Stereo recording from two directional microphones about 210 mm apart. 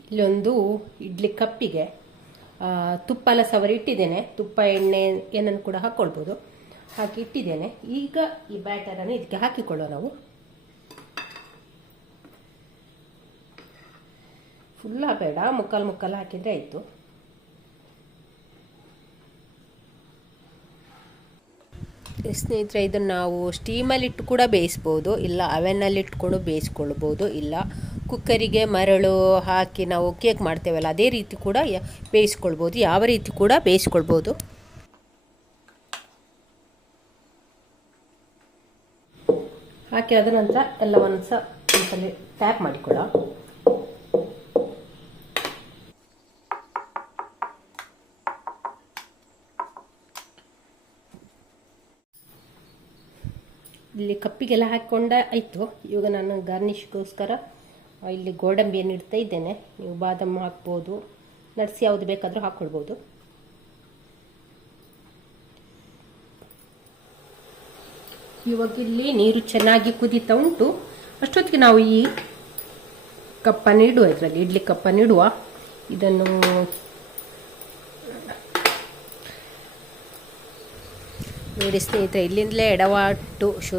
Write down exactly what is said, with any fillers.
ಇಲ್ಲೊಂದು ಇಡ್ಲಿ ಕಪ್ಪಿಗೆ ತುಪ್ಪ ಎಲ್ಲ ಸವರಿ ಇಟ್ಟಿದ್ದೇನೆ. ತುಪ್ಪ ಎಣ್ಣೆ ಏನನ್ನು ಕೂಡ ಹಾಕ್ಕೊಳ್ಬೋದು. ಹಾಕಿ ಇಟ್ಟಿದ್ದೇನೆ. ಈಗ ಈ ಬ್ಯಾಟರನ್ನು ಇದಕ್ಕೆ ಹಾಕಿಕೊಳ್ಳೋ. ನಾವು ಫುಲ್ಲ ಬೇಡ, ಮುಕ್ಕಾಲು ಮುಕ್ಕಾಲು ಹಾಕಿದರೆ ಆಯಿತು. ಸ್ನೇಹಿತರೆ, ಇದನ್ನು ನಾವು ಸ್ಟೀಮಲ್ಲಿಟ್ಟು ಕೂಡ ಬೇಯಿಸ್ಬೋದು, ಇಲ್ಲ ಅವೆನಲ್ಲಿ ಇಟ್ಕೊಂಡು ಬೇಯಿಸ್ಕೊಳ್ಬೋದು, ಇಲ್ಲ ಕುಕ್ಕರಿಗೆ ಮರಳು ಹಾಕಿ ನಾವು ಕೇಕ್ ಮಾಡ್ತೇವಲ್ಲ ಅದೇ ರೀತಿ ಕೂಡ ಬೇಯಿಸ್ಕೊಳ್ಬೋದು. ಯಾವ ರೀತಿ ಕೂಡ ಬೇಯಿಸ್ಕೊಳ್ಬೋದು. ಹಾಕಿ ಅದ ನಂತರ ಎಲ್ಲವನ್ನು ಸಹ ಒಂದ್ಸಲ ಟ್ಯಾಪ್ ಮಾಡಿಕೊಳ್ಳ. ಇಲ್ಲಿ ಕಪ್ಪಿಗೆಲ್ಲ ಹಾಕಿಕೊಂಡ ಆಯಿತು. ಇವಾಗ ನಾನು ಗಾರ್ನಿಷ್ಗೋಸ್ಕರ ಇಲ್ಲಿ ಗೋಡಂಬಿಯನ್ನು ಇಡ್ತಾ ಇದ್ದೇನೆ. ನೀವು ಬಾದಾಮಿ ಹಾಕ್ಬೋದು, ನಟ್ಸ್ ಯಾವುದು ಬೇಕಾದರೂ ಹಾಕ್ಕೊಳ್ಬೋದು. ಇವಾಗ ಇಲ್ಲಿ ನೀರು ಚೆನ್ನಾಗಿ ಕುದೀತಾ ಉಂಟು. ಅಷ್ಟೊತ್ತಿಗೆ ನಾವು ಈ ಕಪ್ಪನ್ನು ಇಡುವ, ಇದರಲ್ಲಿ ಇಡ್ಲಿ ಕಪ್ಪನ್ನು ಇಡುವ. ಇದನ್ನು ನೋಡಿ ಸ್ನೇಹಿತರೆ, ಇಲ್ಲಿಂದಲೇ ಎಡವಾಟು ಶುರು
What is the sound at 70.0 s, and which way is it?
Speech, 55° right (ahead or behind).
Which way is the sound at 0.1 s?
45° right (ahead or behind).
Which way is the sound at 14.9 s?
40° right (ahead or behind).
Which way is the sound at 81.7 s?
Centre (ahead or behind).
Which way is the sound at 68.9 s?
25° right (ahead or behind).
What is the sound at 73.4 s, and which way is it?
Speech, 55° right (ahead or behind).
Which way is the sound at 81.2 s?
Centre (ahead or behind).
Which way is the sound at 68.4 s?
10° right (ahead or behind).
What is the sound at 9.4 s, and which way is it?
A woman's voice, 45° right (ahead or behind).